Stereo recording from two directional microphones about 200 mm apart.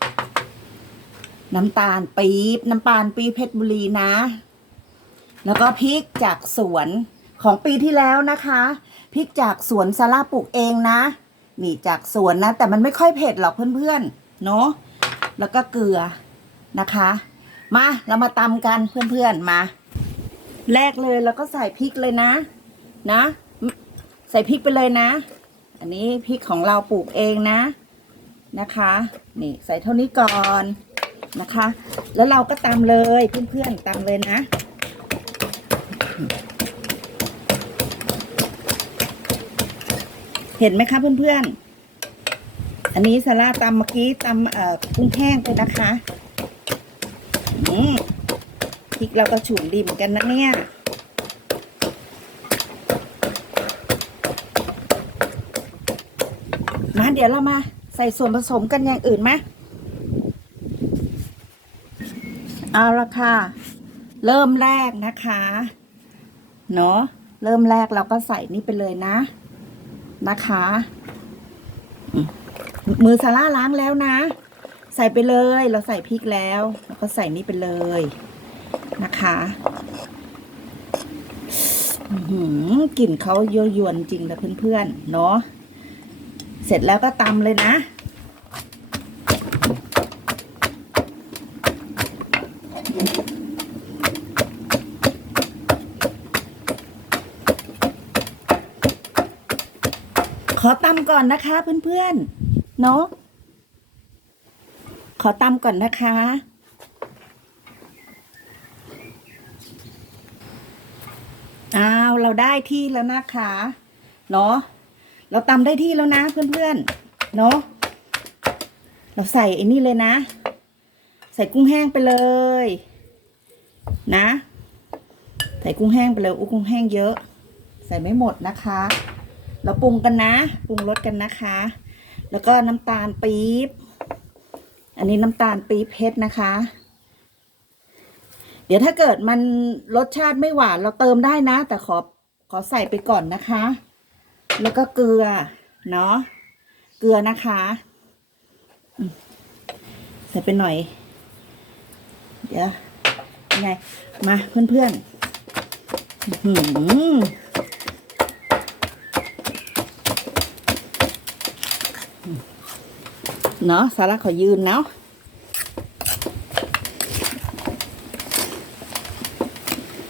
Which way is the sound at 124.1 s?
35° right (ahead or behind).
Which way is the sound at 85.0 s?
30° right (ahead or behind).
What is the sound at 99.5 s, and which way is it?
Typing, 5° right (ahead or behind).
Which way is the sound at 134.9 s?
30° right (ahead or behind).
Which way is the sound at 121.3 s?
35° right (ahead or behind).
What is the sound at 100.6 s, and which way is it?
Speech, 35° right (ahead or behind).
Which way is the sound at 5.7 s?
25° right (ahead or behind).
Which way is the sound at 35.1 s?
5° left (ahead or behind).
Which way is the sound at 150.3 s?
35° right (ahead or behind).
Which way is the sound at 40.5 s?
35° right (ahead or behind).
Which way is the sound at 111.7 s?
40° right (ahead or behind).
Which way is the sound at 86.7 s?
30° right (ahead or behind).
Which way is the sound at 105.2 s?
35° right (ahead or behind).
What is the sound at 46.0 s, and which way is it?
Typewriter, centre (ahead or behind).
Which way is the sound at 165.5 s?
5° left (ahead or behind).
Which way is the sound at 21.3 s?
20° right (ahead or behind).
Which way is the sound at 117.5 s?
Centre (ahead or behind).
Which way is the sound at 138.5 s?
30° right (ahead or behind).